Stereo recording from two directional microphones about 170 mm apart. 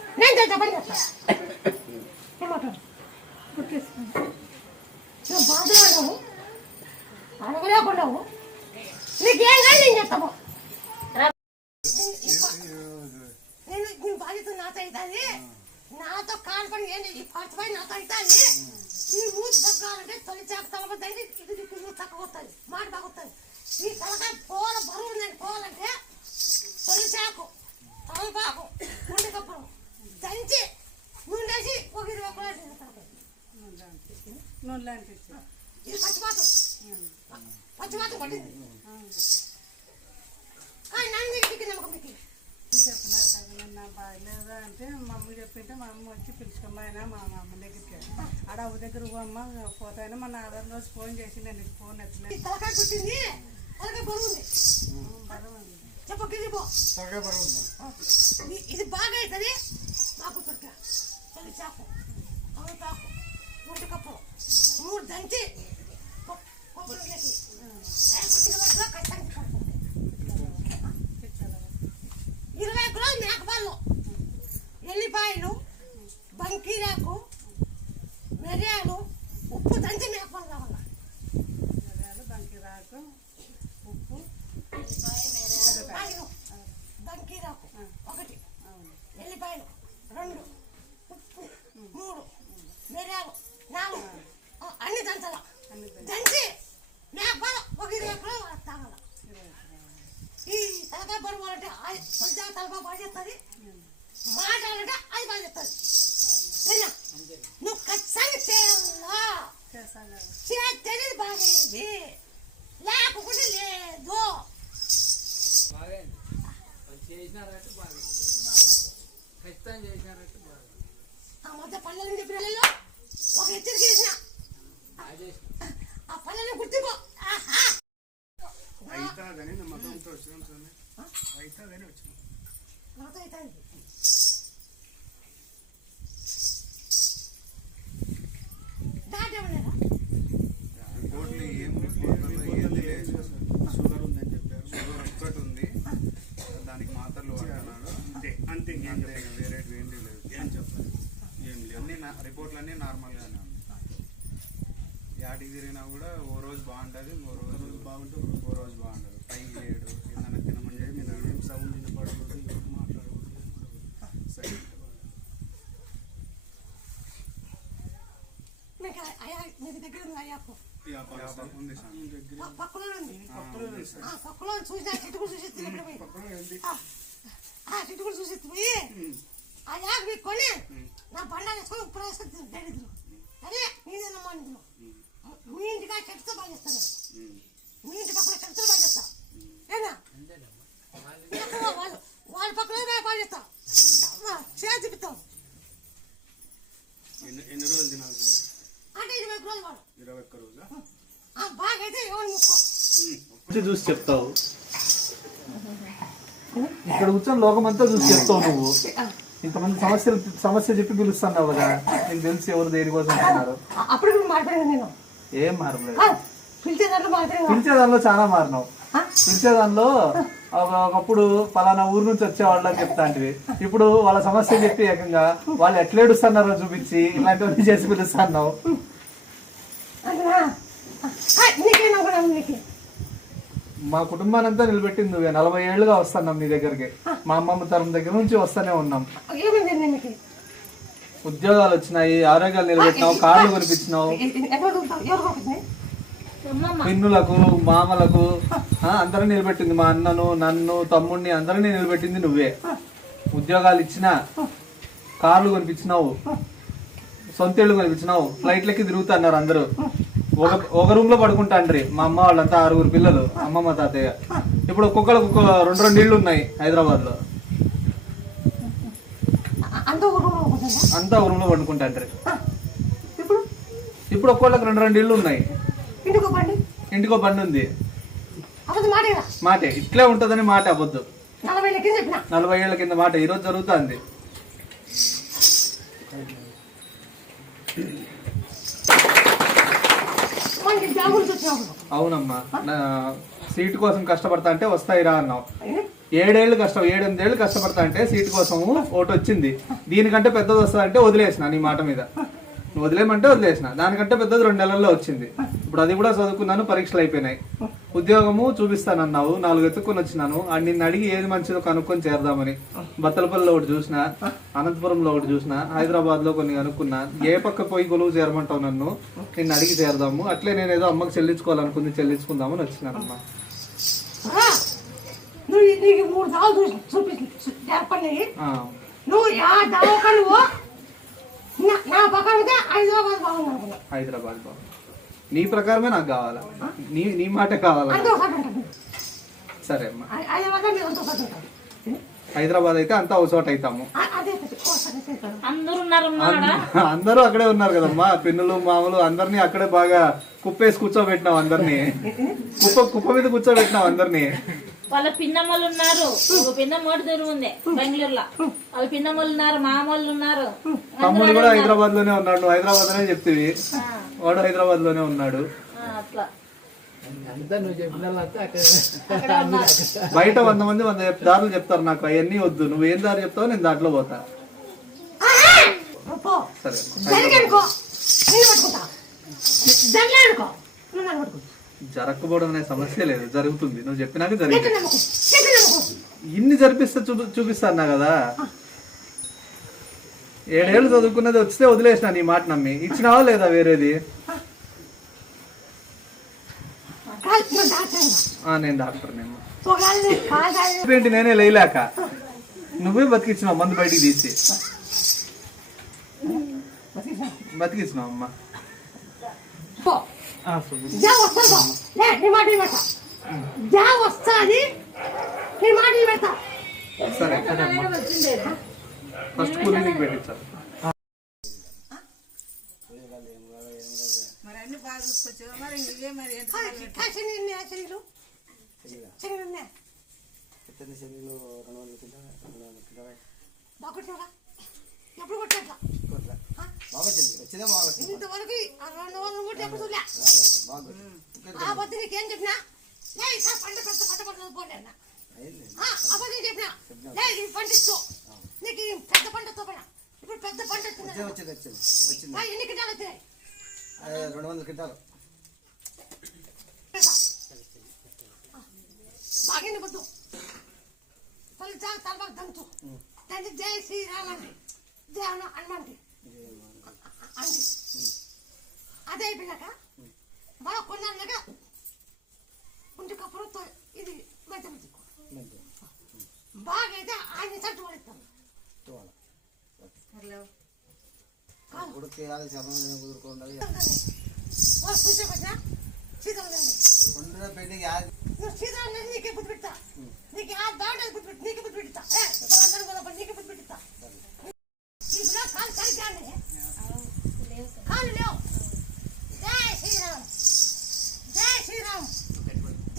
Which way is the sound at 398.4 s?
Centre (ahead or behind).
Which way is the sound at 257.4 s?
5° right (ahead or behind).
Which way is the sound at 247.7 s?
5° right (ahead or behind).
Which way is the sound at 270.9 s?
Centre (ahead or behind).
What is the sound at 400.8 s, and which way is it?
A man's voice, 5° right (ahead or behind).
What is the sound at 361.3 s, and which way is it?
A man's voice, centre (ahead or behind).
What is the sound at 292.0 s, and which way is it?
Speech, centre (ahead or behind).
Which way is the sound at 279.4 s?
5° right (ahead or behind).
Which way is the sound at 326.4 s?
25° left (ahead or behind).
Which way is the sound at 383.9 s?
Centre (ahead or behind).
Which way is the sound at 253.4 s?
5° right (ahead or behind).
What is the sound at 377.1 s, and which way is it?
A child's voice, 15° left (ahead or behind).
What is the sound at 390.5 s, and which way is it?
A man's voice, centre (ahead or behind).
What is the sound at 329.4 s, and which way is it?
Speech, 20° left (ahead or behind).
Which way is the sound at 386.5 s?
Centre (ahead or behind).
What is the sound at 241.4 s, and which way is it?
Speech, centre (ahead or behind).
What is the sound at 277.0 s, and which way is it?
A man's voice, 5° right (ahead or behind).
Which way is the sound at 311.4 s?
Centre (ahead or behind).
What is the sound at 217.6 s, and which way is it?
Speech, 10° right (ahead or behind).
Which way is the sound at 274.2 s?
5° right (ahead or behind).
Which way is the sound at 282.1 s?
5° right (ahead or behind).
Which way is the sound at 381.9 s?
Centre (ahead or behind).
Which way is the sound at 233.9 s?
10° right (ahead or behind).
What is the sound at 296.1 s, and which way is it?
Speech, centre (ahead or behind).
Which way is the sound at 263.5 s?
5° right (ahead or behind).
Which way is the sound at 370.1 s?
Centre (ahead or behind).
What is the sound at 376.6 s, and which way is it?
A man's voice, 5° right (ahead or behind).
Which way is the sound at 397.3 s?
Centre (ahead or behind).